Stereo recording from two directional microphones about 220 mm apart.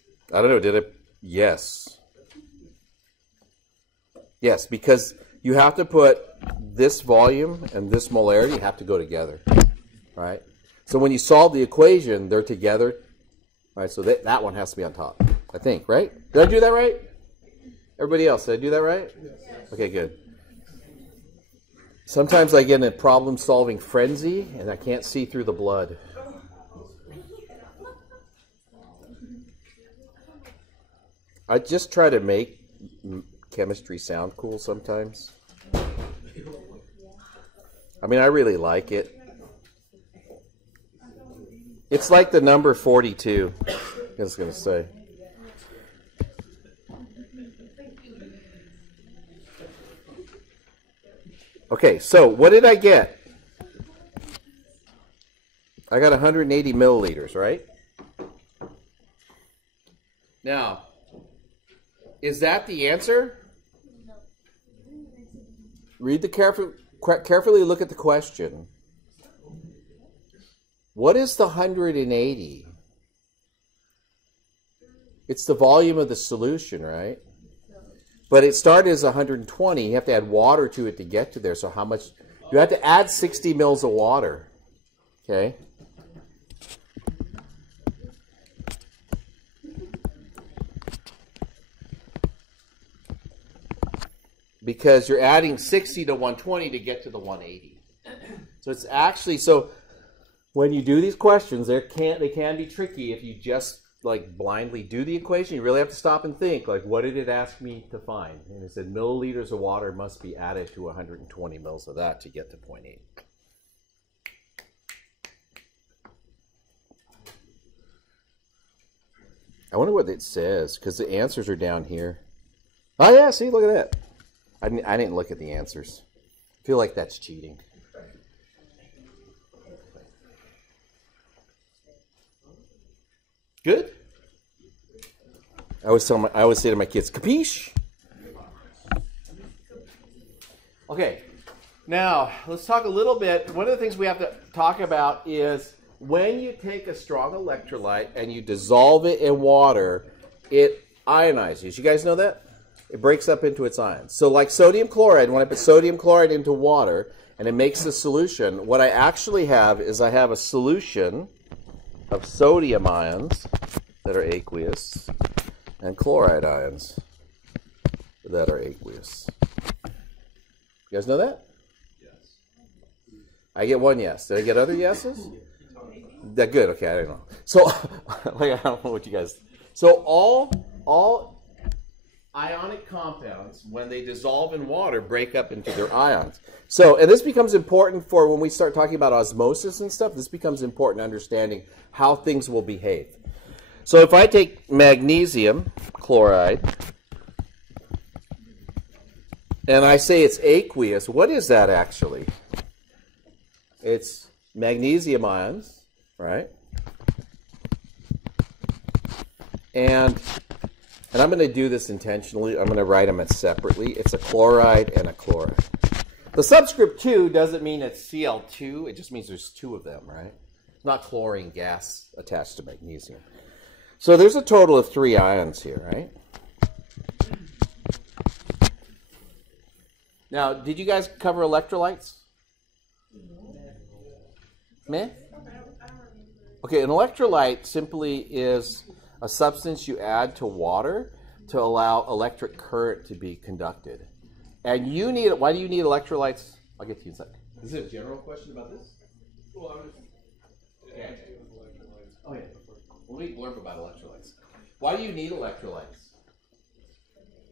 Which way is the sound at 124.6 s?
15° right (ahead or behind).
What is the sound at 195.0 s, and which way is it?
Speech, 10° right (ahead or behind).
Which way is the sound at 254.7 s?
35° left (ahead or behind).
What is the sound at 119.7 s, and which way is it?
Speech, 20° right (ahead or behind).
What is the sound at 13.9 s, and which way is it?
Speech, 25° right (ahead or behind).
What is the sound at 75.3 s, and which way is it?
Speech, 25° right (ahead or behind).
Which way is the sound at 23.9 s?
20° right (ahead or behind).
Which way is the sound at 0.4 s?
30° right (ahead or behind).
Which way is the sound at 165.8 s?
30° right (ahead or behind).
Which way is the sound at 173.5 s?
25° right (ahead or behind).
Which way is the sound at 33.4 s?
25° right (ahead or behind).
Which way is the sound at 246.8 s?
15° left (ahead or behind).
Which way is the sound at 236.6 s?
5° right (ahead or behind).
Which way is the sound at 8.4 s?
25° right (ahead or behind).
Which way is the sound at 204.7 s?
30° right (ahead or behind).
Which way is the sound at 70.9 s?
20° right (ahead or behind).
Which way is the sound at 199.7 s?
25° right (ahead or behind).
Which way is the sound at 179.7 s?
40° right (ahead or behind).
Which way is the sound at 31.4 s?
25° right (ahead or behind).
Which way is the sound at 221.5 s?
30° right (ahead or behind).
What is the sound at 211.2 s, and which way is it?
Speech, 30° right (ahead or behind).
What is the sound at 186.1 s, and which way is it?
Speech, 25° right (ahead or behind).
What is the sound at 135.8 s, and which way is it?
Speech, 20° right (ahead or behind).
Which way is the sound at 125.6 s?
40° right (ahead or behind).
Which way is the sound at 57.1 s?
45° right (ahead or behind).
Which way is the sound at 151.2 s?
25° right (ahead or behind).